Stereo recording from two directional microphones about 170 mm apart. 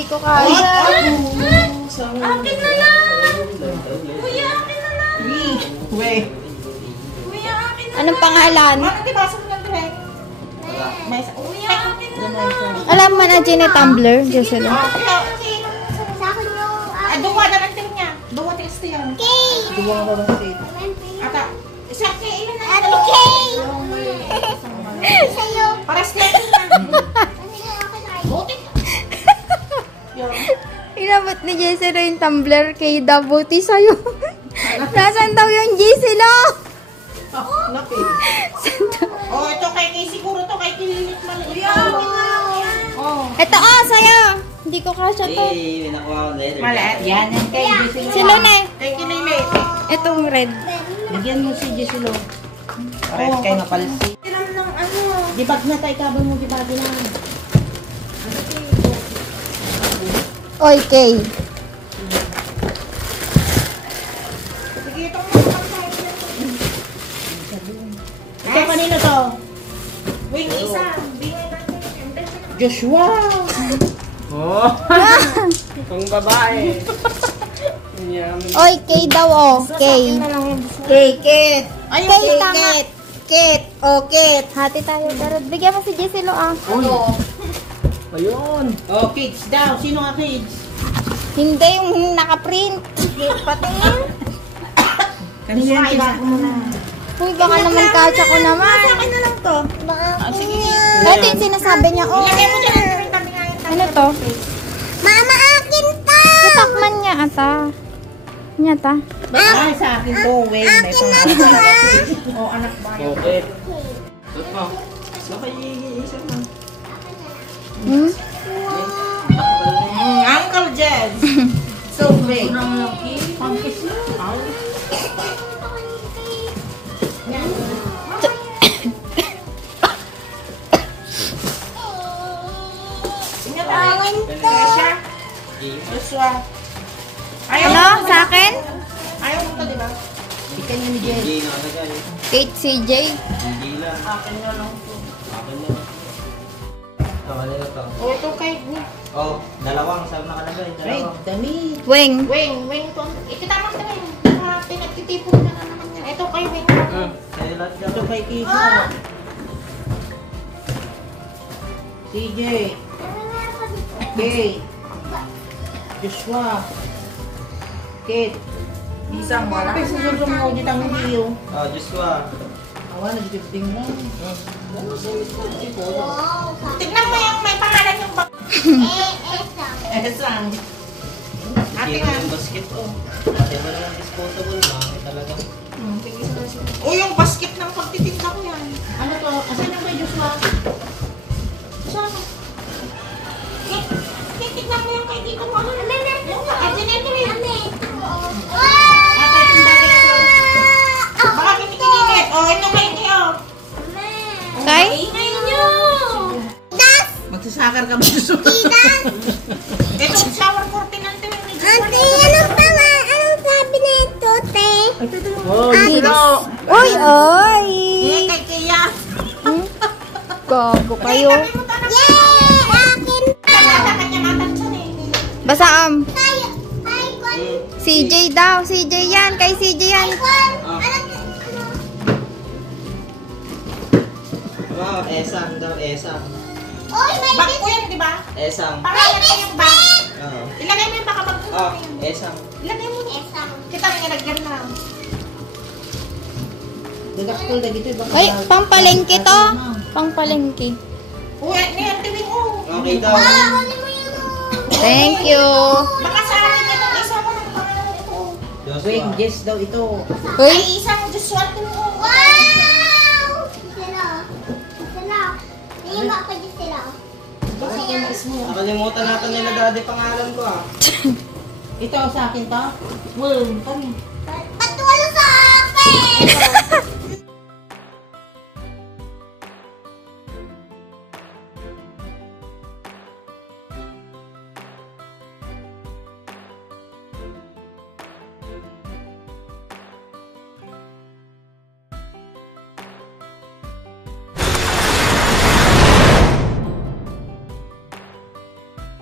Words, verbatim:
Ito kaya. Akin na lang. Kuya, akin na lang. Wait. Kuya, akin na lang. Anong pangalan? Ate, basok lang direct. Kuya, akin na lang. Alam mo na, Jenny Tumbler. Jocelyn. Sa akin yung... Duwa na lang niya. Duwa text yan. Okay. Duwa na lang text. Ata, isa kay ilan na. Ate, okay. Sa'yo. Pares text na. Inabot ni Jessie yung tumbler kay Dabuti sa'yo. Nasaan daw yung Jessie, no? Oh, lapit. Oh, ito kay Kay siguro to kay Kililit maliit. Oh. Ito, oh, sa'yo. Hindi ko kasya to. Eh, nakuha ko letter. Maliit. Yan, yan kay Jessie. Silo na eh. Kay Kililit. Itong red. Lagyan mo si Jessie lo. Red kay napalsi. Tilam ng ano. Dibag na tayo, kabang mo dibag na. Oy, Kay. Sige, itong ito kanino to? Wing isa. Joshua. Oh. Pang babae. Oy, Kay daw, oh. Kay. Kay, Kit. Ay, Kay, Kit. Kit. Oh, Kit. Hati tayo. Pero bigyan mo si Jessie lo, ah. Oo. Ayun. Oh, kids daw. Sino nga kids? Hindi, yung naka-print. Pati. Kanina yung kids ko muna. Uy, baka naman kasya ko naman. Sa akin na lang to. Ah, sige. Ito yung sinasabi niya. Oh. Ano to? Mama, akin to! Kitakman niya ata. Niya ta. Ay, sa akin to. Wait, may pangalan. Oh, anak ba? Okay. Ito mo. Sakay isa na. Hmm? Mm, Uncle Jez. So big. Ano? Sa akin? Ayaw mo to, diba? Ikan yun ni Jez. Kate C J. Akin nyo lang po. Akin nyo lang. Oh, ito kay... Oh, dalawang. Sabi nakalagay. Dalawang. Dami. Wing. Wing. Wing ito. Ikitamang ka rin. Pinagtitipon ka na naman yan. Ito kay Wing. Ito kay Kisa. C J. Kay. Joshua. Kate. Isang wala. Kasi susunod mo dito ang hiyo. Oh, Joshua. Awan, nagdibding mo. Tignan mo yung may pangalan yung bag. Eh, esang. Ate nga. Yung basket, oh. Ate mo lang disposable, mami talaga. Oh, yung basket ng pagtitinda ko yan. Ano to? Asan na ba yung Joshua? Saan? Tignan mo yung kay Tito mo. Ano na? Yung ka-adinate rin. Ate, yung bagay ko. Baka kinikinig. Oh, ito kay Tio. Kay? Ingay nyo! Das! Magsasakar ka ba gusto? Das! Itong shower curtain ang tiwing ni Joshua. Ate, anong tama? Anong sabi na ito, te? Oh, ito! Uy, oy! Eh, kay Kaya. Gago kayo. Yay! Akin! Kalata kanya matansyan eh. Basaam. C J daw. C J yan. Kay C J yan. Wow, esang daw, esang. Oy, may bag ko yan, di ba? Esang. Pangalan ko yung bag. Oo. Ilagay mo yung baka bag ko. Oh, esang. Ilagay mo yung esang. Kita mo yung naggan na. Dagakul na dito. Ay, pangpalengke to. Pangpalengke. Uy, ngayon, tiwing ko. Okay daw. Thank you. Baka sa akin ito, isa mo ng pangalan ito. Wait, yes daw ito. Ay, isang Joshua ito mo. Wow! Hindi mo ako dito sila. Nakalimutan natin nila daddy pangalan ko ah. Ito sa akin to? Well, kami. Ba't wala sa akin?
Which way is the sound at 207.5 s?
55° right (ahead or behind).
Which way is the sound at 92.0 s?
35° right (ahead or behind).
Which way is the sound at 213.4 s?
25° left (ahead or behind).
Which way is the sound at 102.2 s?
30° right (ahead or behind).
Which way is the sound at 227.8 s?
15° left (ahead or behind).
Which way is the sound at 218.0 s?
10° right (ahead or behind).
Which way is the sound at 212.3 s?
55° left (ahead or behind).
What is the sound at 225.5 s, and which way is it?
Child singing, 10° left (ahead or behind).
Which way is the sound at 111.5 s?
40° left (ahead or behind).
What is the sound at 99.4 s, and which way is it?
Child singing, 40° left (ahead or behind).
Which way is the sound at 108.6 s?
15° left (ahead or behind).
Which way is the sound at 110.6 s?
60° left (ahead or behind).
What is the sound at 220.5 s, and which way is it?
Speech, 5° left (ahead or behind).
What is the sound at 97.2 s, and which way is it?
Speech, 25° right (ahead or behind).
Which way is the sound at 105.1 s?
70° left (ahead or behind).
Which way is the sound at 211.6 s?
60° left (ahead or behind).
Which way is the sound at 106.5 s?
5° right (ahead or behind).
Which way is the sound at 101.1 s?
25° right (ahead or behind).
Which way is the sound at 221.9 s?
65° left (ahead or behind).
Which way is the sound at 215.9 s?
10° left (ahead or behind).